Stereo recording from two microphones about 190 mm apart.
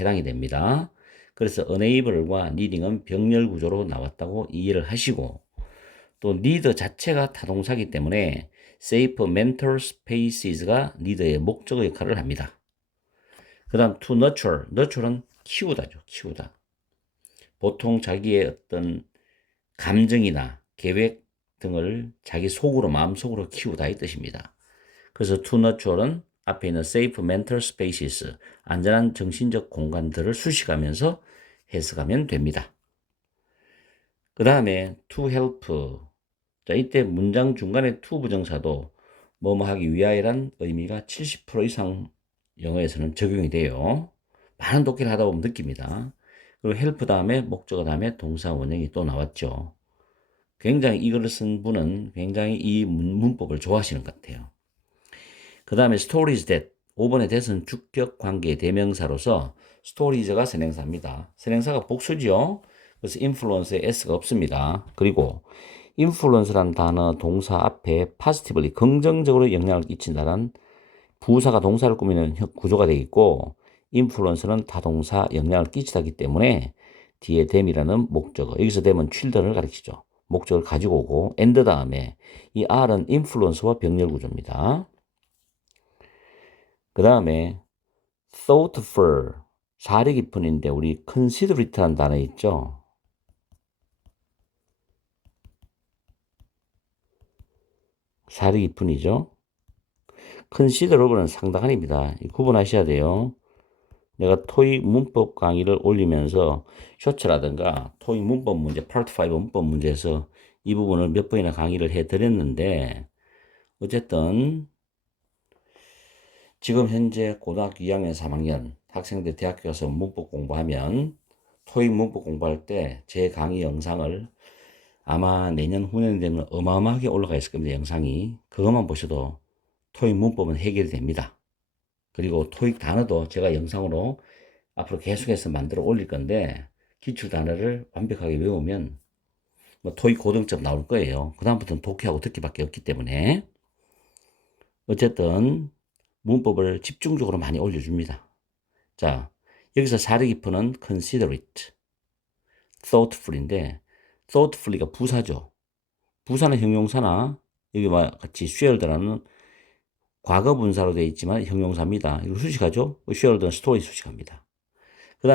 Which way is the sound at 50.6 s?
45° left (ahead or behind).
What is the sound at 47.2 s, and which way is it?
Speech, 45° left (ahead or behind).